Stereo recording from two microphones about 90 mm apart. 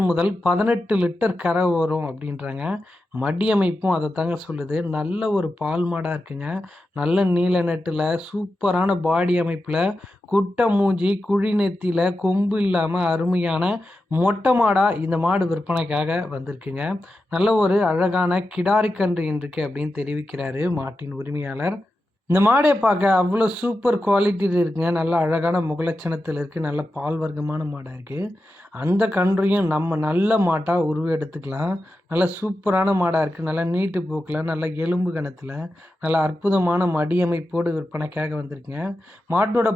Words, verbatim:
முதல் பதினெட்டு லிட்டர் கரை வரும் அப்படின்றாங்க. மடி அமைப்பும் அதை தாங்க சொல்லுது. நல்ல ஒரு பால் மாடாக இருக்குங்க. நல்ல நீல நெட்டில் சூப்பரான பாடி அமைப்பில் குட்டை மூஞ்சி குழி நெத்தியில் கொம்பு இல்லாமல் அருமையான மொட்டை மாடாக இந்த மாடு விற்பனைக்காக வந்திருக்குங்க. நல்ல ஒரு அழகான கிடாரி கன்று இருக்கு அப்படின்னு தெரிவிக்கிறாரு மாட்டின் உரிமையாளர். இந்த மாடை பார்க்க அவ்வளோ சூப்பர் குவாலிட்டியில் இருக்குங்க. நல்ல அழகான முகலட்சணத்தில் இருக்குது. நல்ல பால் வர்க்கமான மாடாக இருக்குது. அந்த கன்றையும் நம்ம நல்ல மாட்டாக உருவ எடுத்துக்கலாம். நல்ல சூப்பரான மாடாக இருக்குது. நல்ல நீட்டு போக்கில் நல்ல எலும்பு கணத்தில் நல்ல அற்புதமான மடி அமைப்போடு விற்பனைக்காக வந்திருக்குங்க. மாட்டோட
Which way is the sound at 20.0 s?
10° right (ahead or behind).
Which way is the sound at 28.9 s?
15° right (ahead or behind).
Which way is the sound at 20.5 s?
20° right (ahead or behind).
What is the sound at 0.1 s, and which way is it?
Speech, 10° right (ahead or behind).